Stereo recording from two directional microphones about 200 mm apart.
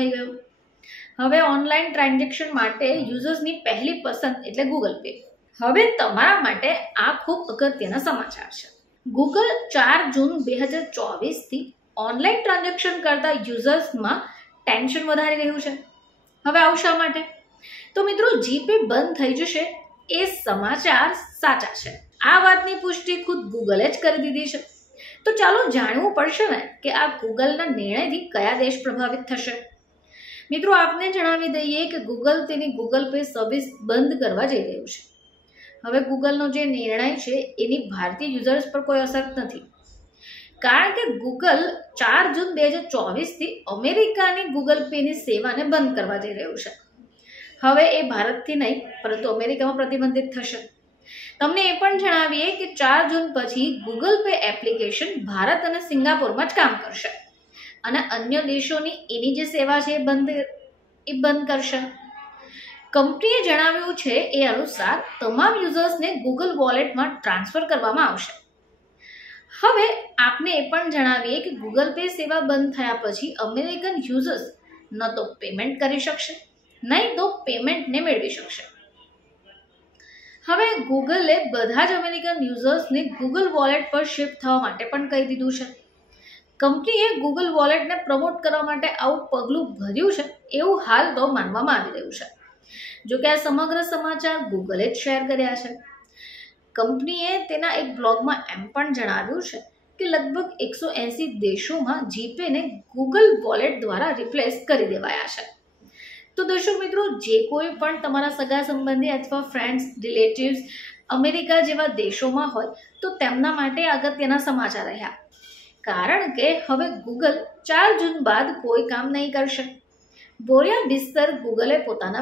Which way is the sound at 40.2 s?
5° left (ahead or behind).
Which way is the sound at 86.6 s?
5° left (ahead or behind).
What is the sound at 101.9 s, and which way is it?
A woman's voice, 5° left (ahead or behind).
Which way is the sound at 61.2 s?
5° left (ahead or behind).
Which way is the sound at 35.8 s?
5° left (ahead or behind).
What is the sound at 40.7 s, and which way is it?
A woman's voice, 5° left (ahead or behind).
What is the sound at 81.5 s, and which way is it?
A woman's voice, 5° left (ahead or behind).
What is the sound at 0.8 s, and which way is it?
A woman's voice, 5° left (ahead or behind).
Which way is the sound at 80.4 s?
5° left (ahead or behind).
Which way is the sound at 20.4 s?
5° left (ahead or behind).